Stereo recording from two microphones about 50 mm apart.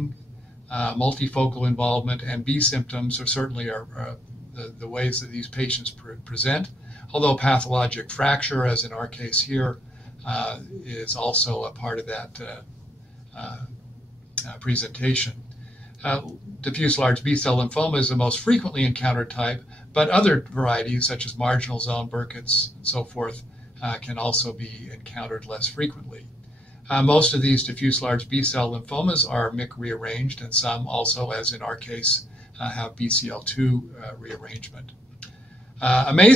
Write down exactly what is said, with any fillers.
uh, multifocal involvement, and B symptoms are certainly are, are the, the ways that these patients pre present. Although pathologic fracture, as in our case here, uh, is also a part of that uh, uh, uh, presentation. Uh, diffuse large B-cell lymphoma is the most frequently encountered type, but other varieties such as marginal zone, Burkitt's, and so forth uh, can also be encountered less frequently. Uh, most of these diffuse large B-cell lymphomas are M Y C rearranged, and some also, as in our case, uh, have B C L two uh, rearrangement. Uh, amazing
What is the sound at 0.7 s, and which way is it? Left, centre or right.
Speech, left.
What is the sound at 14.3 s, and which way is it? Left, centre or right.
Speech, left.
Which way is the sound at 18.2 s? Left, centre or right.
Left.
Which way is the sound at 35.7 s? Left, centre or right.
Left.